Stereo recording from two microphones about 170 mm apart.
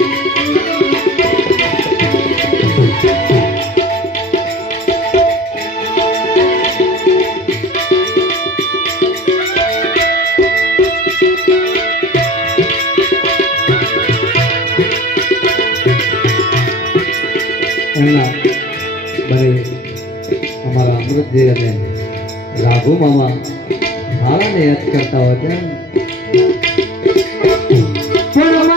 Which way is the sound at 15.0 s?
55° left (ahead or behind).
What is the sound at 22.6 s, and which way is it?
Speech, 55° left (ahead or behind).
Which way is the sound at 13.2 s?
45° left (ahead or behind).